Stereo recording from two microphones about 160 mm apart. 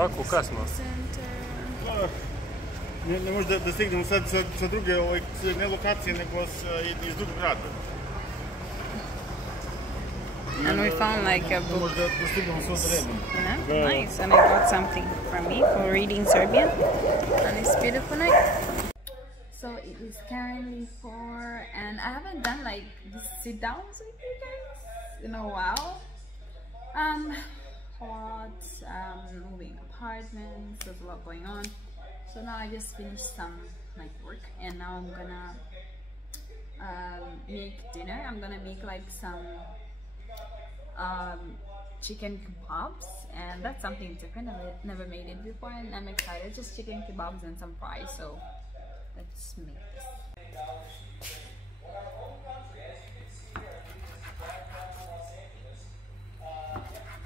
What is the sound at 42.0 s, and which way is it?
Speech, 10° left (ahead or behind).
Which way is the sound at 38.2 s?
10° left (ahead or behind).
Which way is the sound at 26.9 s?
10° left (ahead or behind).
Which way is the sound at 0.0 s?
25° left (ahead or behind).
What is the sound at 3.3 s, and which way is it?
Speech, 90° left.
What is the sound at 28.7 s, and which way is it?
Speech, 10° left (ahead or behind).